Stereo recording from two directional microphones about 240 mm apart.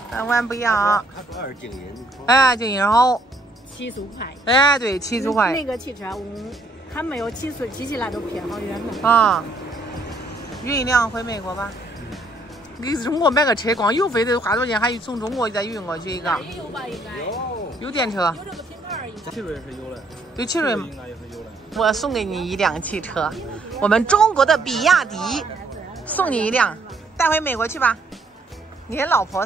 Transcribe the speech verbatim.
三万不要。它主要是经营。哎，经营好。七十五块。哎，对，七十五块。那个汽车，嗯，还没有起岁，骑起来都偏好远了。啊。运一辆回美国吧。给中国买个车，光油费得花多少钱？还从中国再运过去一个。也有吧，应该。有。有电车。有这个品牌应该。奇瑞是有的。对，奇瑞应该也是有的。我送给你一辆汽车，我们中国的比亚迪，送你一辆，带回美国去吧。你老婆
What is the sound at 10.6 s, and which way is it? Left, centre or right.
Speech, centre.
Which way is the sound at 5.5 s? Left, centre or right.
Centre.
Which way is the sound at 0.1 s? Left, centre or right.
Centre.